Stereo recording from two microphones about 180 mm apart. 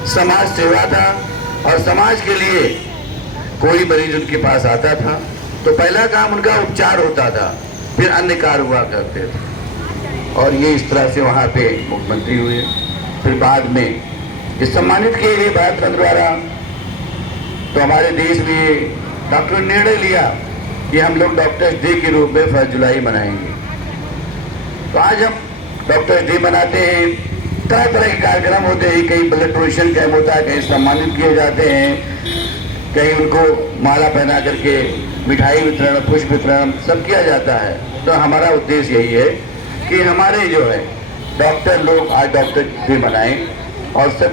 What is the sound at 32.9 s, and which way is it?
A man's voice, 50° left (ahead or behind).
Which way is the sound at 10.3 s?
55° left (ahead or behind).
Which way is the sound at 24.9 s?
50° left (ahead or behind).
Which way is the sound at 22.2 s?
50° left (ahead or behind).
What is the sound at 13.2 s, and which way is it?
A man's voice, 50° left (ahead or behind).